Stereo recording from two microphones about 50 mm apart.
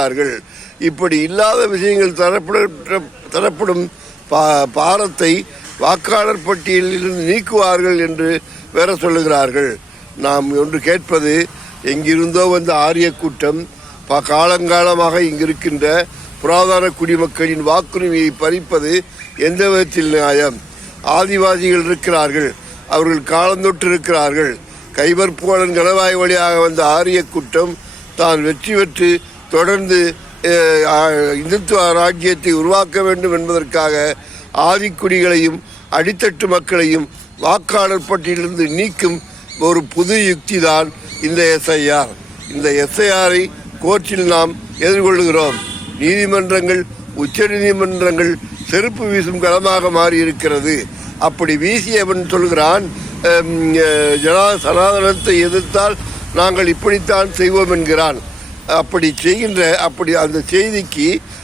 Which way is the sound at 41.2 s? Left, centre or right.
Centre.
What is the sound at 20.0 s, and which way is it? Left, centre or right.
A man's voice, centre.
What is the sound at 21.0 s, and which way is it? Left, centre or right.
A man's voice, centre.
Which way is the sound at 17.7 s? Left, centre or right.
Centre.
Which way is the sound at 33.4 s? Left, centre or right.
Centre.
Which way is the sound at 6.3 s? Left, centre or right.
Centre.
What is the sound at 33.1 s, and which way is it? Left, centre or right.
Speech, centre.